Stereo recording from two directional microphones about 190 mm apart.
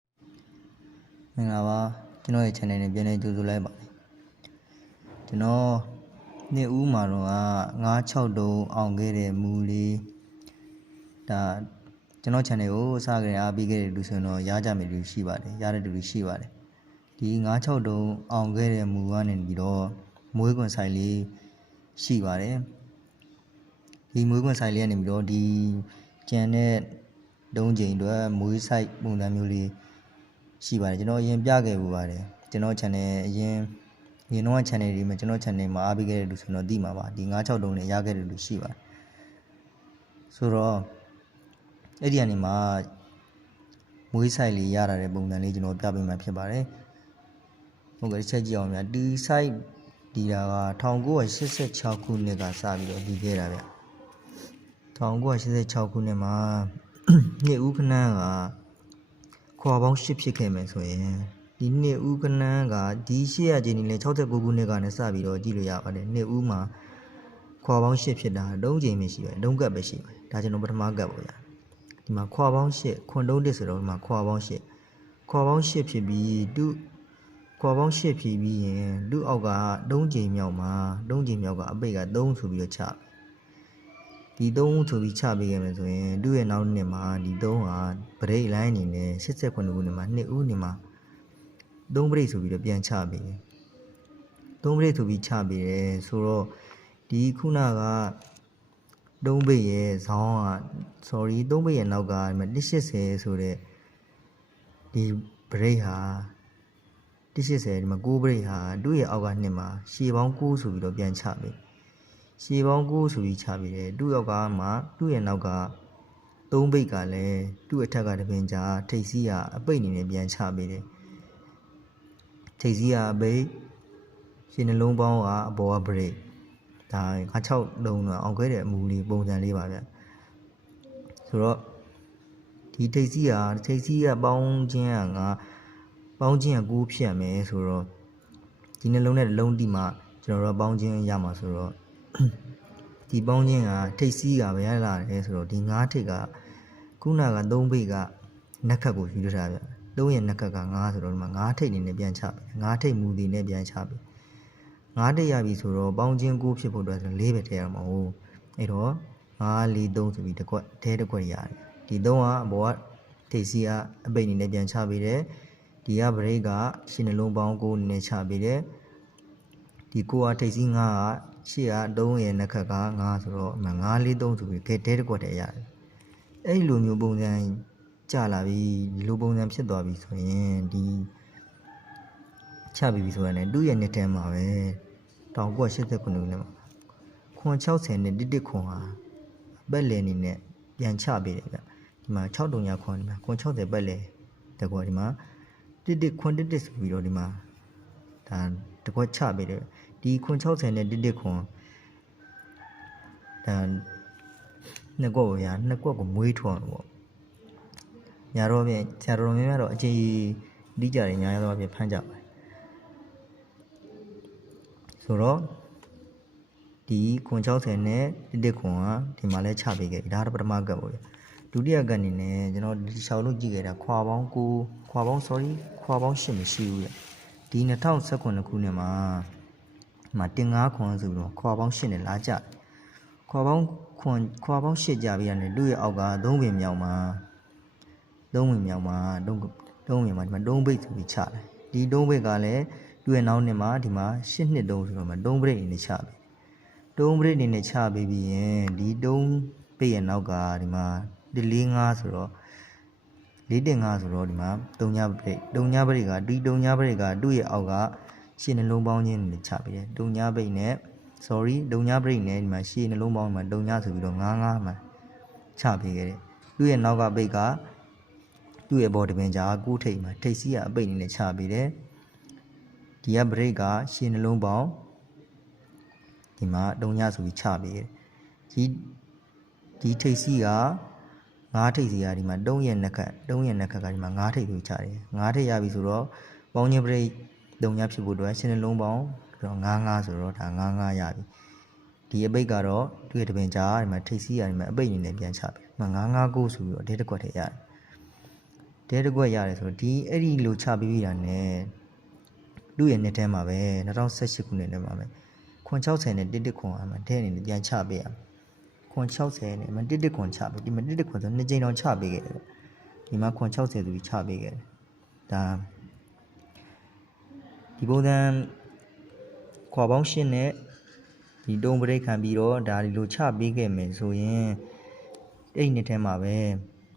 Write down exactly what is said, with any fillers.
မင်္ဂလာပါကျွန်တော်ရဲ့ channel နဲ့ပြန်လည်ကြိုဆိုလိုက်ပါတယ်ကျွန်တော်နေ့ဦးမှာတော့ငါးခြောက်တုံးအောင်ခဲ့တဲ့မူလေးဒါကျွန်တော် channel ကိုစကြအားပေးခဲ့တဲ့လူဆိုရင်တော့ရကြမယ်လူရှိပါတယ်ရတဲ့လူရှိပါတယ်ဒီငါးခြောက်တုံးအောင်ခဲ့တဲ့မူကနေပြီးတော့မွေးခွန်ဆိုင်လေးရှိပါတယ်ဒီမွေးခွန်ဆိုင်လေးကနေပြီးတော့ဒီကျန်တဲ့တုံးချိန်အတွက်မွေးဆိုင်ပုံစံမျိုးလေးရှိပါတယ်ကျွန်တော်အရင်ပြခဲ့ပူပါတယ်ကျွန်တော် channel အရင်အရင်တော့ channel ဒီမှာကျွန်တော် channel မှာအားပေးခဲ့တဲ့လူဆိုတော့သိမှာပါဒီငါးခြောက်တုံးနဲ့ရခဲ့တဲ့လူရှိပါတယ်ဆိုတော့အဲ့ဒီအနေမှာမွေးဆိုင်လေးရတာတဲ့ပုံစံလေးကျွန်တော်ပြပေးမှဖြစ်ပါတယ်ဟုတ်ကဲ့ချက်ကြည့်အောင်ဗျာဒီဆိုင်ဒီတာက၁၉၈၆ခုနှစ်ကစပြီးတော့ဒီခဲ့တာဗျ၁၉၈၆ခုနှစ်မှာနှစ်ဦးခနန်းကခွာပေါင်း၈ဖြစ်ခဲ့မယ်ဆိုရင်ဒီနှစ်ဦးခနန်းကဒီ၈၀၀ကျင်းနေလဲ၆၉ခုနှစ်ကနေစပြီးတော့ကြည့်လို့ရပါတယ်နှစ်ဦးမှာခွာပေါင်း၈ဖြစ်တာတုံးချိန်ပဲရှိပါတယ်တုံးကပ်ပဲရှိပါတယ်ဒါကျွန်တော်ပထမကပ်ပေါ့ဗျာဒီမှာခွာပေါင်း၈ခွန်တုံးတစ်ဆိုတော့ဒီမှာခွာပေါင်း၈ခွာပေါင်း၈ဖြစ်ပြီးသူခွာပေါင်း၈ဖြစ်ပြီးရင်သူ့အောက်ကတုံးချိန်မြောက်မှာတုံးချိန်မြောက်ကအပိတ်က၃ဆိုပြီးတော့ချဒီ၃ဆိုပြီးချပေးခဲ့မယ်ဆိုရင်သူ့ရဲ့နောက်နှစ်မှာဒီ၃ဟာဘရိတ်လိုင်းအနေနဲ့၈၇ခုနှစ်မှာနှစ်ဦးနေမှာ၃ဘရိတ်ဆိုပြီးတော့ပြန်ချပေးတယ်၃ဘရိတ်ဆိုပြီးချပေးတယ်ဆိုတော့ဒီခုနက၃ဘိတ်ရဲ့ဇောင်းက sorry ၃ဘိတ်ရဲ့နောက်ကဒီမှာ၁၈၀ဆိုတဲ့ဒီဘရိတ်ဟာ၁၈၀ဒီမှာ၉ဘရိတ်ဟာသူ့ရဲ့အောက်ကနှစ်မှာရှည်ပေါင်း၉ဆိုပြီးတော့ပြန်ချပေးရှည်ပေါင်း၉ဆိုပြီးချပေးတယ်သူ့ယောက်ကမှသူ့ရဲ့နောက်က၃ဘိတ်ကလည်းသူ့အထက်ကတပင်ကြားထိပ်စီးကအပိတ်အနေနဲ့ပြန်ချပေးတယ်ထိပ်စီးကအပိတ်ရှည်နှလုံးပေါင်းကအပေါ်ကဘရိတ်ဒါငါးခြောက်တုံးတော့အောင်ခဲ့တဲ့အမူလေးပုံစံလေးပါဗျဆိုတော့ဒီထိပ်စီးကထိပ်စီးကပေါင်းခြင်းကငါပေါင်းခြင်းက၉ဖြစ်ရမယ်ဆိုတော့ဒီနှလုံးနဲ့လုံးတိမှကျွန်တော်တို့ပေါင်းခြင်းရမှာဆိုတော့ဒီပေါင်းခြင်းကထိပ်စီးကဘယ်လာလဲဆိုတော့ဒီငါးထိပ်ကခုနက၃ဘိတ်ကနက်ခတ်ကိုယူရတာဗျ၃ရဲ့နက်ခတ်ကငါးဆိုတော့ဒီမှာငါးထိပ်အနေနဲ့ပြန်ချပြီငါးထိပ်မူဒီနဲ့ပြန်ချပြီငါးထိပ်ရပြီဆိုတော့ပေါင်းခြင်း၉ဖြစ်ဖို့အတွက်ဆို၄ပဲထည့်ရမှာဟုတ်အဲ့တော့ငါး၄၃ဆိုပြီးတစ်ခွက်ထဲတစ်ခွက်ရတယ်ဒီ၃ကအပေါ်ကထိပ်စီးကအပိတ်အနေနဲ့ပြန်ချပေးတယ်ဒီကဘရိတ်ကရှင်းနှလုံးပေါင်း၉အနေနဲ့ချပေးတယ် ဒီကိုကထိပ်စီးငါးကရှေ့ကသုံးရဲ့နှစ်ခက်ကငါးဆိုတော့ငါးလေးသုံးဆိုပြီးခဲတဲတစ်ကွက်တည်းရတယ်အဲ့လိုမျိုးပုံစံကြလာပြီဒီလိုပုံစံဖြစ်သွားပြီဆိုရင်ဒီချပြီပြီဆိုတာ ਨੇ သူ့ရဲ့နှစ်ထဲမှာပဲတောင်ကွက်ရှစ်สิบခုနှစ်နဲ့မှာခွန်၆၀နဲ့တစ်တစ်ခွန်ဟာပတ်လည်နေနဲ့ပြန်ချပေးတယ်ဗျဒီမှာ၆တုံညာခွန်ဒီမှာခွန်၆၀ပတ်လည်တကွက်ဒီမှာတစ်တစ်ခွန်တစ်တစ်ဆိုပြီးတော့ဒီမှာဒါတကွက်ချပေးတယ်ဒီခွန်၆၀နဲ့တစ်တစ်ခွန်ဒါနှစ်ကွက်ကိုရနှစ်ကွက်ကိုမွေးထွန်းပေါ့ညာတော့ပြင်ဆရာတော်များများတော့အကြီးဒီကြတယ်ညာရောတော့ပြင်ဖမ်းကြပါတယ်ဆိုတော့ဒီခွန်၆၀နဲ့တစ်တစ်ခွန်ကဒီမှာလဲချပေးခဲ့ပြီဒါတော့ပထမကပ်ပေါ့ဗျဒုတိယကပ်အနေနဲ့ကျွန်တော်ဒီရှောက်လို့ကြည့်ခဲ့တာခွာပေါင်းကိုခွာပေါင်း sorry ခွာပေါင်း၈မရှိဘူးဗျဒီ၂၀၁၉ခုနှစ်မှာမှာတင်ငါးခွန်ဆိုပြီးတော့ခွာပေါင်း၈နဲ့လာကြခွာပေါင်းခွန်ခွာပေါင်း၈ကြပြီးရတယ်လူရဲ့အောက်ကသုံးပင်မြောက်မှာသုံးပင်မြောက်မှာသုံးသုံးပင်မှာဒီမှာသုံးဘိတ်ဆိုပြီးချတယ်ဒီသုံးဘိတ်ကလည်းလူရဲ့နောက်နှစ်မှာဒီမှာ၈နှစ်သုံးဆိုတော့မှာသုံးဘိတ်နေချပြီသုံးဘိတ်နေနဲ့ချပြီးပြီးရင်ဒီသုံးဘိတ်ရဲ့နောက်ကဒီမှာဒီလေးငါးဆိုတော့လေးတင်ငါးဆိုတော့ဒီမှာသုံးညဘိတ်သုံးညဘိတ်ကဒီသုံးညဘိတ်ကသူ့ရဲ့အောက်ကရှင်းနှလုံးပေါင်းခြင်းနဲ့ချပြီးတယ်သုံးညဘိတ်နဲ့ sorry သုံးညဘိတ်နဲ့ဒီမှာရှင်းနှလုံးပေါင်းမှာသုံးညဆိုပြီးတော့ငါးငါးမှာချပေးခဲ့တယ်သူ့ရဲ့နောက်ကဘိတ်ကသူ့ရဲ့ဘော်ဒီပင်ကြားကိုထိတ်မှာထိတ်စီးကအပိတ်နေနဲ့ချပေးတယ်ဒီကဘရိတ်ကရှင်းနှလုံးပေါင်းဒီမှာသုံးညဆိုပြီးချပေးတယ်ဒီဒီထိတ်စီးကငါးထိတ်စီကဒီမှာသုံးရဲ့နှစ်ခက်သုံးရဲ့နှစ်ခက်ကဒီမှာငါးထိတ်ဆိုချတယ်ငါးထိတ်ရပြီဆိုတော့ပေါင်းချင်းဘရိတ်သုံးညဖြစ်ဖို့အတွက်ရှင်းနှလုံးပေါင်းတော့ငါးငါးဆိုတော့ဒါငါးငါးရပြီဒီအပိတ်ကတော့သူ့ရဲ့တပင်ကြားဒီမှာထိတ်စီးရဒီမှာအပိတ်နေနဲ့ပြန်ချပေးဒီမှာငါးငါးကိုဆိုပြီးတော့ဒဲတစ်ခွက်ထဲရတယ်ဒဲတစ်ခွက်ရတယ်ဆိုတော့ဒီအဲ့ဒီလိုချပေးပြီးတာ ਨੇ သူ့ရဲ့နှစ်ထဲမှာပဲ၂၀၁၈ခုနှစ်ထဲမှာပဲခွန်၆၀နဲ့တစ်တစ်ခွန်အမှဒဲအနေနဲ့ပြန်ချပေးရခွန်၆၀နဲ့မတစ်တစ်ခွန်ချပေးဒီမှာတစ်တစ်ခွန်ဆိုနှစ်ကြိမ်တော့ချပေးခဲ့တယ်ဒီမှာခွန်၆၀ဆိုပြီးချပေးခဲ့တယ်ဒါဒီပုံစံခွာပေါင်း၈နဲ့ဒီတုံးပရိတ်ခံပြီးတော့ဒါဒီလိုချပေးခဲ့မယ်ဆိုရင်အဲ့ဒီနှစ်ထဲမှာပဲ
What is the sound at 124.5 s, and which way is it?
Speech, 15° right (ahead or behind).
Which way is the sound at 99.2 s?
15° right (ahead or behind).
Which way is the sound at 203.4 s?
15° right (ahead or behind).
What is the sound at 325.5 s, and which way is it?
Speech, 10° right (ahead or behind).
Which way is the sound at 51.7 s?
15° right (ahead or behind).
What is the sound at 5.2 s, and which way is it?
Speech, 20° right (ahead or behind).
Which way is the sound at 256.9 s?
15° right (ahead or behind).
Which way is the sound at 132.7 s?
15° right (ahead or behind).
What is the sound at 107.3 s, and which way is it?
Speech, 15° right (ahead or behind).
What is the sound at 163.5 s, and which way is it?
Speech, 15° right (ahead or behind).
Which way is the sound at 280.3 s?
15° right (ahead or behind).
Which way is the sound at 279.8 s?
15° right (ahead or behind).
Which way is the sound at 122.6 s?
15° right (ahead or behind).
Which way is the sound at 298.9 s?
15° right (ahead or behind).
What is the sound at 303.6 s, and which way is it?
Speech, 15° right (ahead or behind).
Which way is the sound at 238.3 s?
15° right (ahead or behind).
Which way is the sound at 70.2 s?
15° right (ahead or behind).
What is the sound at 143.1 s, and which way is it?
Speech, 15° right (ahead or behind).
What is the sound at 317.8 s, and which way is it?
Speech, 10° right (ahead or behind).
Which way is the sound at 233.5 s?
10° right (ahead or behind).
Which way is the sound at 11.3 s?
20° right (ahead or behind).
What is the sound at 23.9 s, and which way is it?
Speech, 20° right (ahead or behind).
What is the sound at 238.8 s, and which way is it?
Music, 20° right (ahead or behind).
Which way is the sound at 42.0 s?
20° right (ahead or behind).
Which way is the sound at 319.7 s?
5° right (ahead or behind).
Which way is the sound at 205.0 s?
10° right (ahead or behind).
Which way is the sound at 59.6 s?
15° right (ahead or behind).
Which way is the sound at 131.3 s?
15° right (ahead or behind).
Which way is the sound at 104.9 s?
15° right (ahead or behind).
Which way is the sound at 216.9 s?
15° right (ahead or behind).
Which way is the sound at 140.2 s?
15° right (ahead or behind).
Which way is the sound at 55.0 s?
20° right (ahead or behind).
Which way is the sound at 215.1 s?
10° right (ahead or behind).